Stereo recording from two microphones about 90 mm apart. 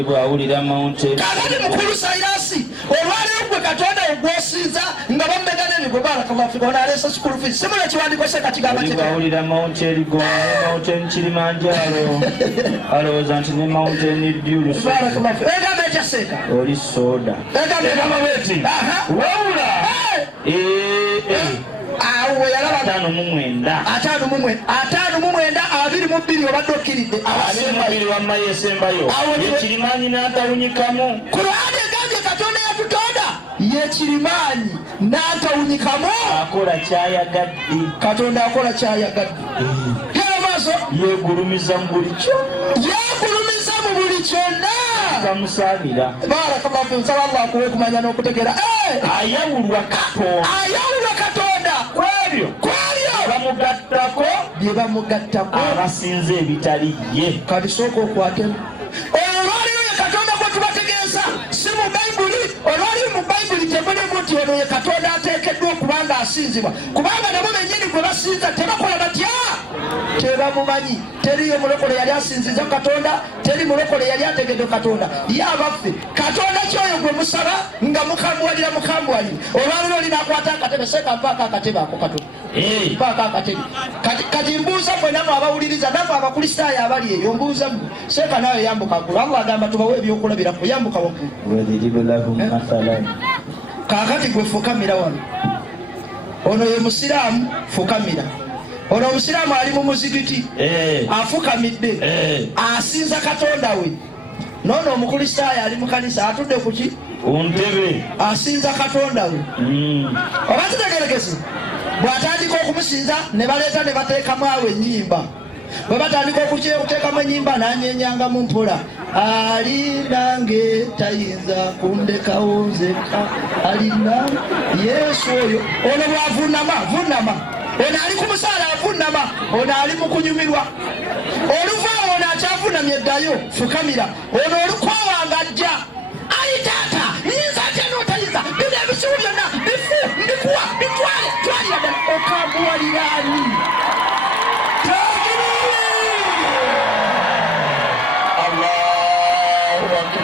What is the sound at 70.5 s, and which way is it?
A man's voice, 20° right (ahead or behind).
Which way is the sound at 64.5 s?
15° right (ahead or behind).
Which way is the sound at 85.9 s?
15° right (ahead or behind).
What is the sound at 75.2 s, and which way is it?
A man's voice, 15° right (ahead or behind).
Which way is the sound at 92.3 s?
20° right (ahead or behind).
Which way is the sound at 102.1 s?
15° right (ahead or behind).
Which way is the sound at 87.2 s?
15° right (ahead or behind).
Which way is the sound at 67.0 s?
20° right (ahead or behind).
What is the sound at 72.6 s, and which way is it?
A man's voice, 15° right (ahead or behind).